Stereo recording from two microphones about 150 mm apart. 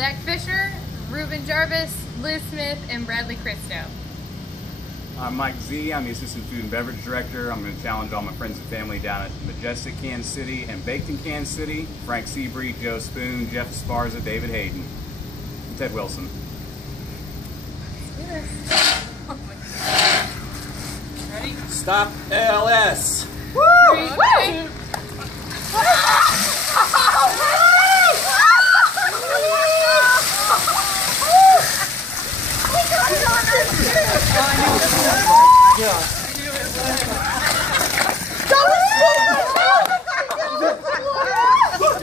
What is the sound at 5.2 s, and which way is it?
Speech, 20° left (ahead or behind).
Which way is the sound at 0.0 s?
Centre (ahead or behind).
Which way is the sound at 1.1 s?
Centre (ahead or behind).